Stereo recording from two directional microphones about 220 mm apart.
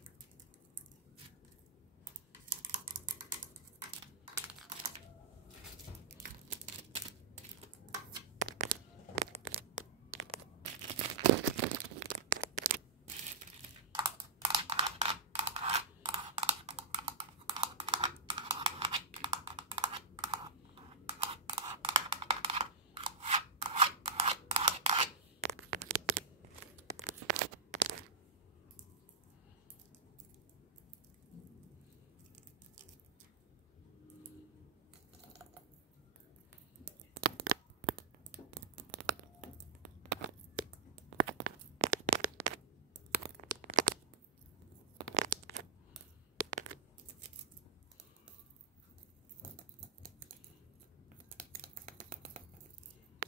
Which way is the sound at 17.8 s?
25° right (ahead or behind).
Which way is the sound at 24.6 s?
25° right (ahead or behind).